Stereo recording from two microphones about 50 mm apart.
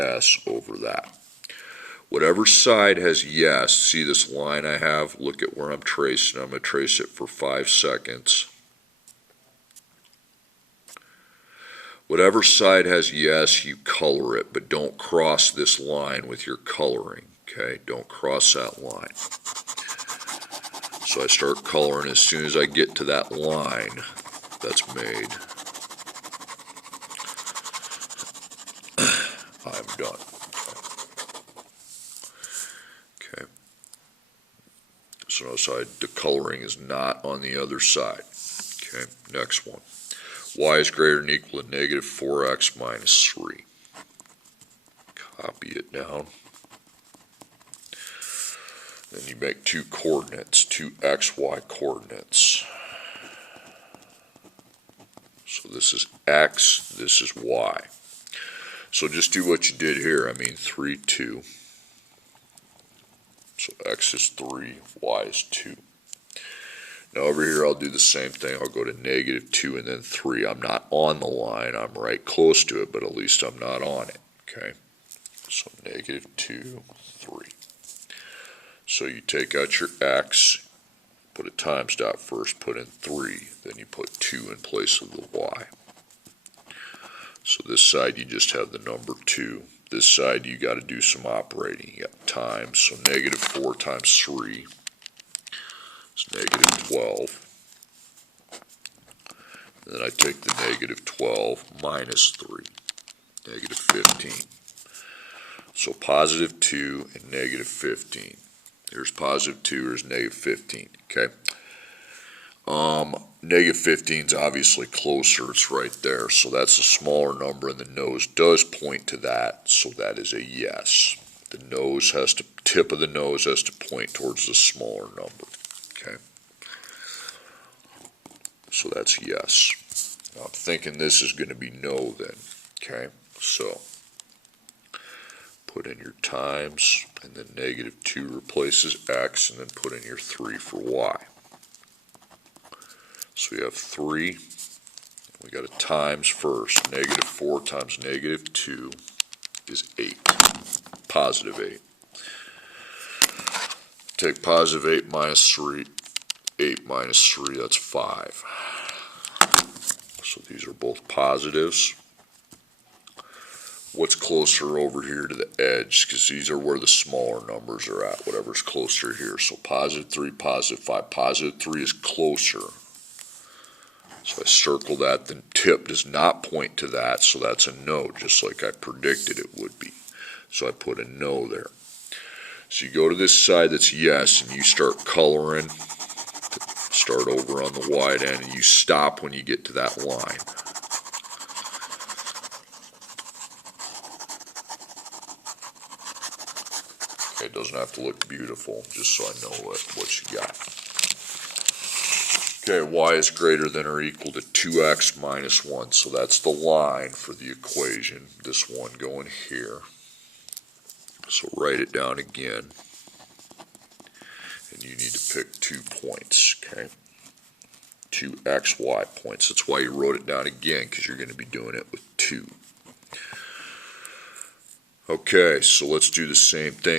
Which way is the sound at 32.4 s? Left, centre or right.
Centre.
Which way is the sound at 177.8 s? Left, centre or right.
Centre.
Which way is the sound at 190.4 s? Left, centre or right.
Left.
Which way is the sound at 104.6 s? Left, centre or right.
Centre.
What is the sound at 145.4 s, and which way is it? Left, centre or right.
Speech, centre.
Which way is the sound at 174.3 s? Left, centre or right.
Centre.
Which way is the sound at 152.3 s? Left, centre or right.
Centre.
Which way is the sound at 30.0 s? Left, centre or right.
Centre.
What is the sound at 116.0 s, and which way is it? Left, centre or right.
Speech, left.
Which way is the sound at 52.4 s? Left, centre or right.
Centre.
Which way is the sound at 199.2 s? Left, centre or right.
Centre.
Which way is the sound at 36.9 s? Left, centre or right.
Right.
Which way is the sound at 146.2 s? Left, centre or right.
Left.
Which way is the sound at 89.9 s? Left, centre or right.
Left.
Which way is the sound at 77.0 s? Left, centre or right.
Left.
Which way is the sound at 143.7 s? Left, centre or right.
Centre.